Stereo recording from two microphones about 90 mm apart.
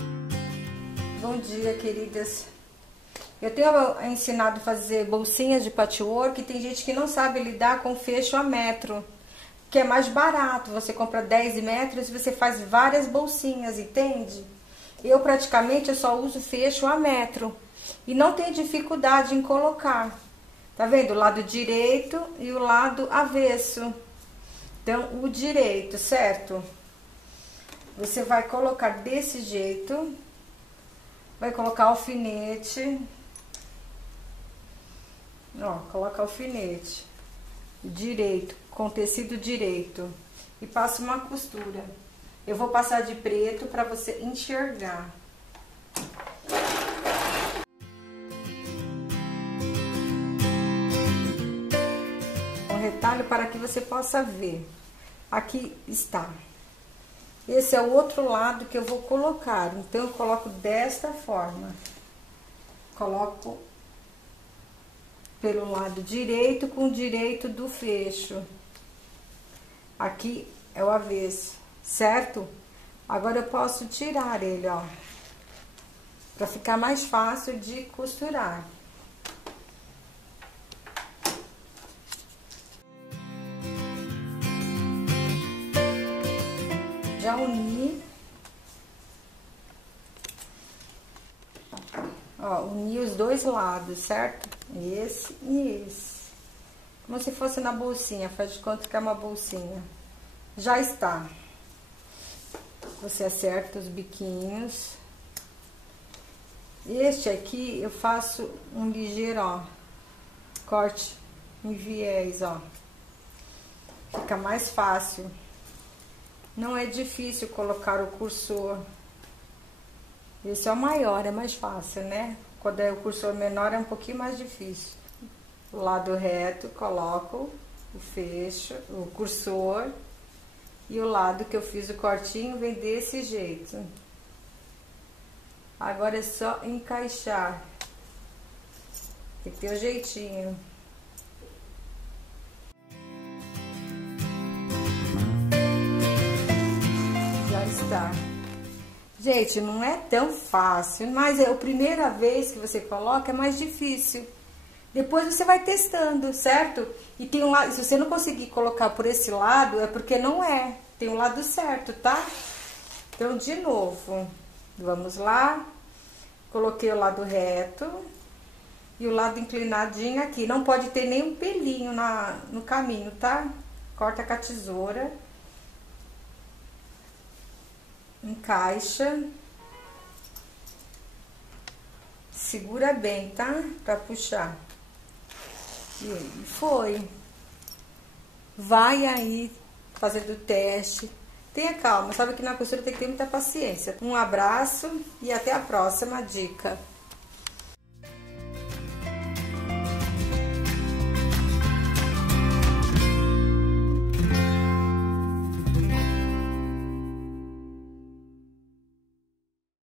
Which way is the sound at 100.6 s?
15° right (ahead or behind).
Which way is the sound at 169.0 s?
25° left (ahead or behind).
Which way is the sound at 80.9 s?
5° left (ahead or behind).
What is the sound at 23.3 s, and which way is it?
A woman's voice, 15° right (ahead or behind).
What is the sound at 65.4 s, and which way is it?
A woman's voice, 5° left (ahead or behind).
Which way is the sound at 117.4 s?
5° right (ahead or behind).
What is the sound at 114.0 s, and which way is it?
A woman's voice, 20° right (ahead or behind).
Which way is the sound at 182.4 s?
25° left (ahead or behind).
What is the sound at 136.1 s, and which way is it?
A woman's voice, 20° right (ahead or behind).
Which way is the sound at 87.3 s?
15° right (ahead or behind).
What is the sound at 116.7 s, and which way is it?
Speech, 15° right (ahead or behind).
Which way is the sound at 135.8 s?
5° right (ahead or behind).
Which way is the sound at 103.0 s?
20° right (ahead or behind).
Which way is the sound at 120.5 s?
15° right (ahead or behind).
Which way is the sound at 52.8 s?
20° left (ahead or behind).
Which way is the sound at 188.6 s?
30° left (ahead or behind).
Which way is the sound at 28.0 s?
5° right (ahead or behind).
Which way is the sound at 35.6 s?
10° right (ahead or behind).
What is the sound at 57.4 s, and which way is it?
A woman's voice, 25° left (ahead or behind).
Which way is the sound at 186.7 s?
25° left (ahead or behind).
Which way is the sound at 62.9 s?
5° left (ahead or behind).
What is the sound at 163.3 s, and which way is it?
A woman's voice, 25° left (ahead or behind).